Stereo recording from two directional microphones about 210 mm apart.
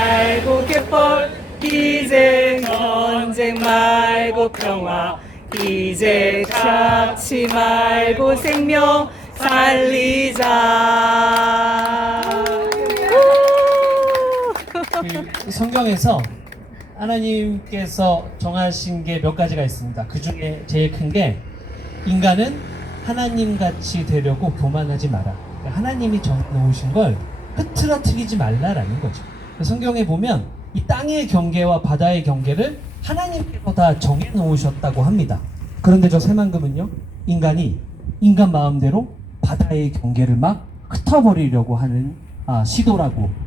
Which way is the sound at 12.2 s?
45° right (ahead or behind).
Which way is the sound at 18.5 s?
15° right (ahead or behind).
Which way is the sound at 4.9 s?
Centre (ahead or behind).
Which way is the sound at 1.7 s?
Centre (ahead or behind).